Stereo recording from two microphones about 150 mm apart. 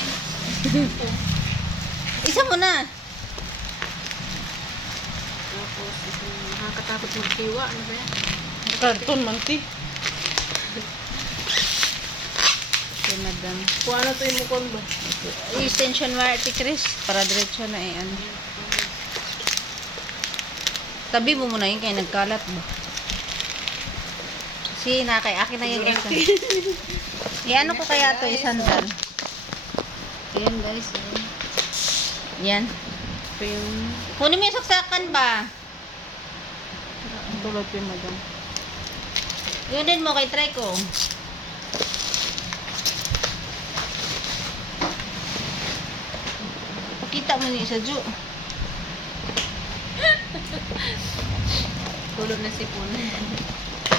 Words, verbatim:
Isa mo na. Tapos, nakakatakot magtiwa. Ano ba yan? Karton, manti. Okay, madam. Kung ano ito yung mukon ba? Okay. Extension wire, Chris. Para diretso na eh. Ano. Tabi mo muna yun kaya nagkalat ba? Kasi nakay akin na yung isa. Iano ko kaya ito isandal. Ayan guys. Yan. Kunin mo yung saksakan ba? Tulad yung madam. Yun din mo kay try ko. Pakita mo niya sa Ju. Tulog na si Puna.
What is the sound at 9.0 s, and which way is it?
Speech, 10° left (ahead or behind).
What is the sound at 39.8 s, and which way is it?
Speech, 5° left (ahead or behind).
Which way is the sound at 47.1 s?
Centre (ahead or behind).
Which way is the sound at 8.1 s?
5° right (ahead or behind).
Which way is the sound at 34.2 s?
5° left (ahead or behind).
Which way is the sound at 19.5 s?
5° left (ahead or behind).